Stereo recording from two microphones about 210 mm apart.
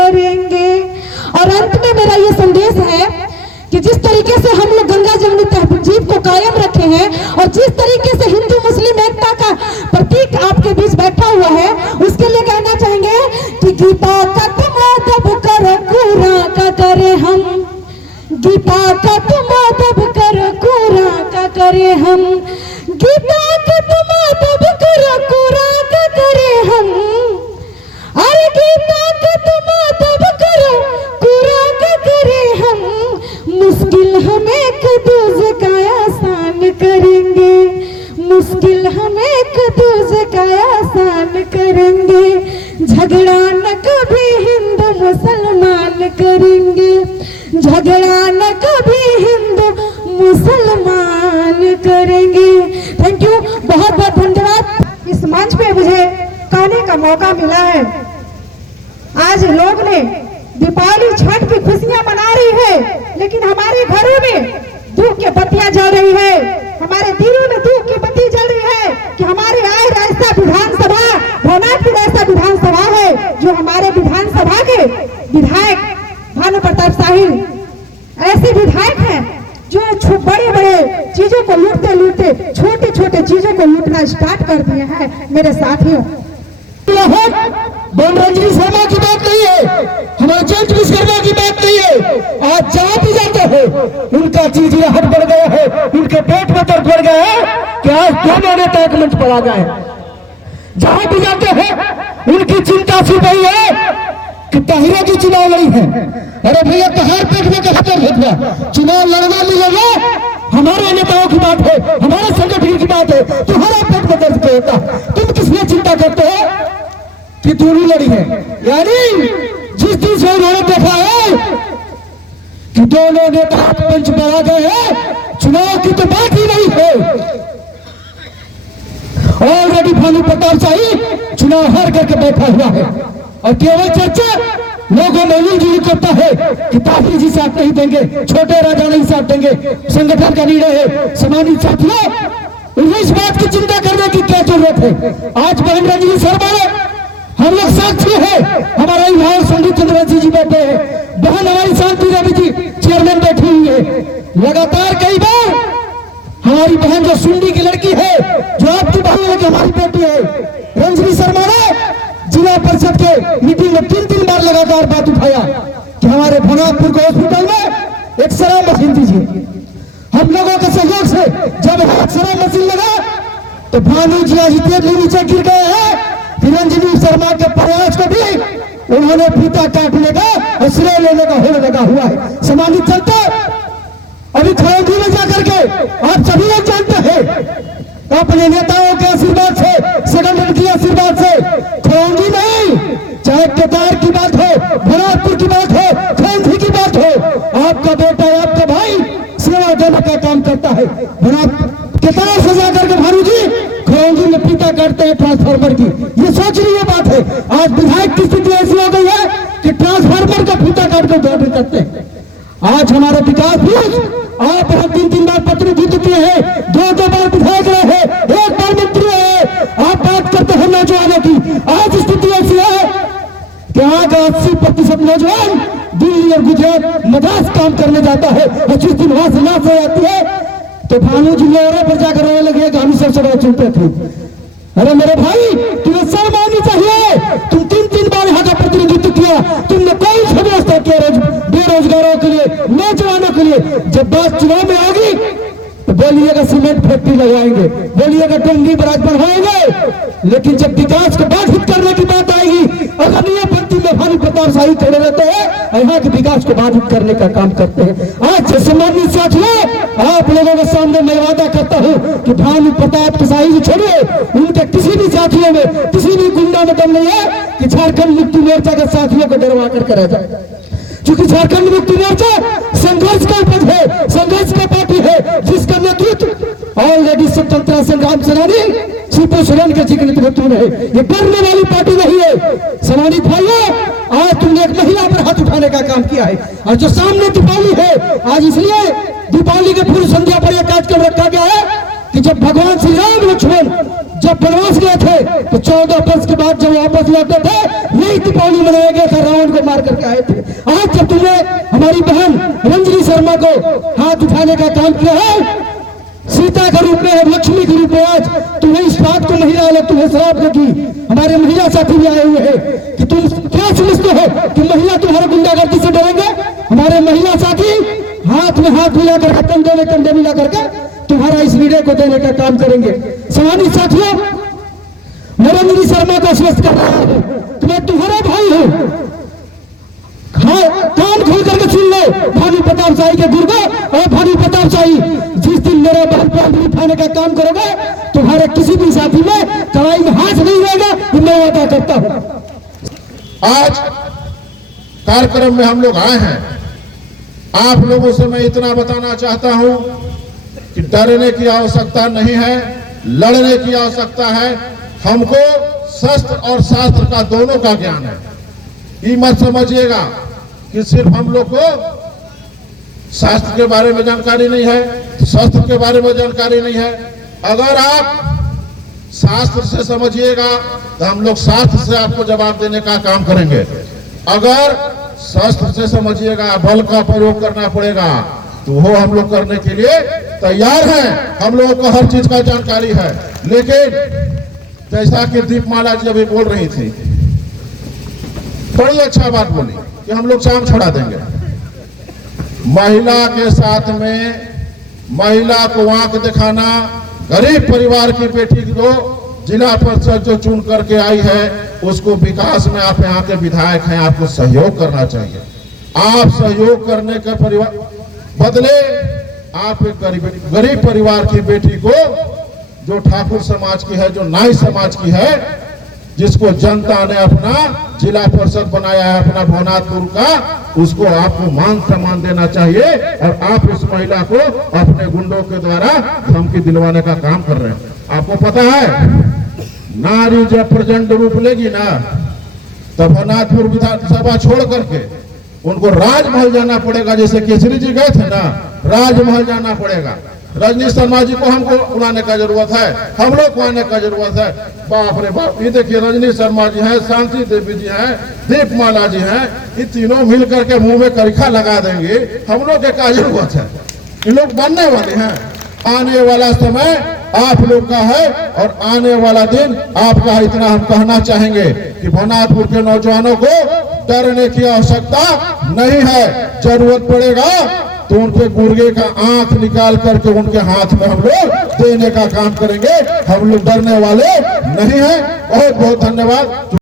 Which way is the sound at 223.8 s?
30° right (ahead or behind).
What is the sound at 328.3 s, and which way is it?
A man's voice, 30° right (ahead or behind).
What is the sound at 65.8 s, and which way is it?
A man's voice, 30° right (ahead or behind).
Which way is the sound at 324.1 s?
50° right (ahead or behind).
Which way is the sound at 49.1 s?
50° right (ahead or behind).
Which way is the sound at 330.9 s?
30° right (ahead or behind).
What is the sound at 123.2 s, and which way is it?
A man's voice, 50° right (ahead or behind).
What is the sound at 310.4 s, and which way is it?
Speech, 50° right (ahead or behind).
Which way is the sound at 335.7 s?
30° right (ahead or behind).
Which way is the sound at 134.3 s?
50° right (ahead or behind).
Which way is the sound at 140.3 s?
50° right (ahead or behind).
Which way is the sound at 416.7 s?
45° right (ahead or behind).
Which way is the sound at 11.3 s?
50° right (ahead or behind).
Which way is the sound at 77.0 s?
10° right (ahead or behind).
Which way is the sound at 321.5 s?
45° right (ahead or behind).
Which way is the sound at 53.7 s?
25° right (ahead or behind).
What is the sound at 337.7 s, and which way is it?
A man's voice, 50° right (ahead or behind).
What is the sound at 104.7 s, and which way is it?
A man's voice, 50° right (ahead or behind).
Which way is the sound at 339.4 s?
50° right (ahead or behind).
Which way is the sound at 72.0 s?
30° right (ahead or behind).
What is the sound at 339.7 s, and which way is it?
A man's voice, 30° right (ahead or behind).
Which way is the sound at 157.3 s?
50° right (ahead or behind).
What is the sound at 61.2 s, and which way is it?
Speech, 15° right (ahead or behind).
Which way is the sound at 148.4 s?
50° right (ahead or behind).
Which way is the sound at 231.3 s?
30° right (ahead or behind).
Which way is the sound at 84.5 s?
60° right (ahead or behind).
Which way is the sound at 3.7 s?
30° right (ahead or behind).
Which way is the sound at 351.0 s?
50° right (ahead or behind).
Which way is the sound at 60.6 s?
30° right (ahead or behind).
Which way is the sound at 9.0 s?
30° right (ahead or behind).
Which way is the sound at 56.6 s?
45° right (ahead or behind).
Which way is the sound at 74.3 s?
30° right (ahead or behind).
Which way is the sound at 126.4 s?
50° right (ahead or behind).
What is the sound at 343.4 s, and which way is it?
A man's voice, 45° right (ahead or behind).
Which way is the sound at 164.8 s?
15° right (ahead or behind).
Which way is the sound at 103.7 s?
15° right (ahead or behind).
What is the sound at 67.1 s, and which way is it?
Speech, 50° right (ahead or behind).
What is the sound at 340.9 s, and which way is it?
A man's voice, 50° right (ahead or behind).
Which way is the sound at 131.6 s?
50° right (ahead or behind).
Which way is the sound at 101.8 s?
Centre (ahead or behind).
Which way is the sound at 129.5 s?
50° right (ahead or behind).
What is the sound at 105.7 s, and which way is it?
A man's voice, 35° right (ahead or behind).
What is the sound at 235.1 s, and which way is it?
A man's voice, 30° right (ahead or behind).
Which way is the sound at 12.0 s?
30° right (ahead or behind).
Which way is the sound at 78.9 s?
50° right (ahead or behind).